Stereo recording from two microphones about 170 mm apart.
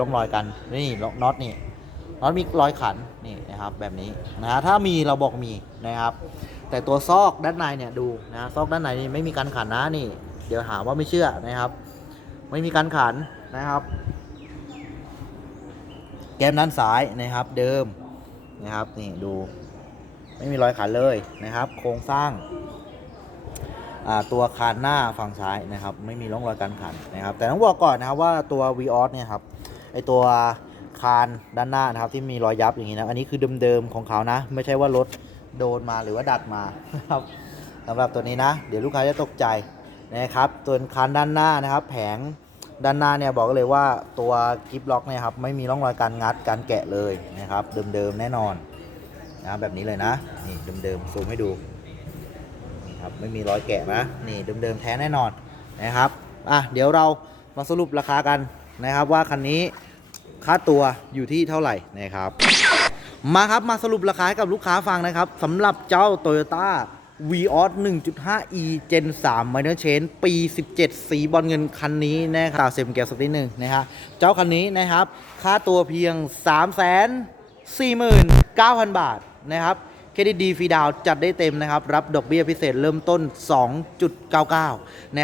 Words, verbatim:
ร่องรอยกันนี่น็อตนี่น็อตมีรอยขันนี่นะครับแบบนี้นะฮะถ้ามีเราบอกมีนะครับแต่ตัวซอกด้านในเนี่ยดูนะซอกด้านในนี่ไม่มีการขันนะนี่เดี๋ยวหาว่าไม่เชื่อนะครับไม่มีการขันนะครับแก้มด้านซ้ายนะครับเดิมนะครับนี่ดูไม่มีรอยขันเลยนะครับโครงสร้างตัวคานหน้าฝั่งซ้ายนะครับไม่มีร่องรอยการขันนะครับแต่ต้องบอกก่อนนะครับว่าตัว Vios เนี่ยครับไอตัวคานด้านหน้านะครับที่มีรอยยับอย่างนี้นะอันนี้คือเดิมๆของเขานะไม่ใช่ว่ารถโดนมาหรือว่าดัดมาครับสำหรับตัวนี้นะเดี๋ยวลูกค้าจะตกใจนะครับตัวคานด้านหน้านะครับแผงด้านหน้าเนี่ยบอกเลยว่าตัวกิฟล็อกเนี่ยครับไม่มีร่องรอยการงัดการแกะเลยนะครับเดิมๆแน่นอนนะแบบนี้เลยนะนี่เดิมๆซูมให้ดูครับไม่มีรอยแกะนะนี่เดิมๆแท้แน่นอนนะครับอ่ะเดี๋ยวเรามาสรุปราคากันนะครับว่าคันนี้ค่าตัวอยู่ที่เท่าไหร่นะครับมาครับมาสรุปราคาให้กับลูกค้าฟังนะครับสำหรับเจ้า Toyota Vios หนึ่งจุดห้า e Gen สาม Minor Change ปีสิบเจ็ดสีบอลเงินคันนี้นะครับเซมเกียร์สักนิดหนึ่งนะฮะเจ้าคันนี้นะครับค่าตัวเพียง สามแสนสี่หมื่นเก้าพัน บาทนะครับเครดิตดีฟรีดาวจัดได้เต็มนะครับรับดอกเบี้ยพิเศษเริ่มต้น สองจุดเก้าเก้า นะ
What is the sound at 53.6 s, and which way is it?
A man's voice, 10° left (ahead or behind).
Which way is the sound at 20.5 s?
10° left (ahead or behind).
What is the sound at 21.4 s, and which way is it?
A man's voice, 5° left (ahead or behind).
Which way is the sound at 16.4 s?
20° left (ahead or behind).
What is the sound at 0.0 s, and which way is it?
A man's voice, centre (ahead or behind).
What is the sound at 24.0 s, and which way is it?
A man's voice, 15° left (ahead or behind).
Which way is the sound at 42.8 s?
15° left (ahead or behind).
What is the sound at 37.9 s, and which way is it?
A man's voice, 25° left (ahead or behind).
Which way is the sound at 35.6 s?
30° left (ahead or behind).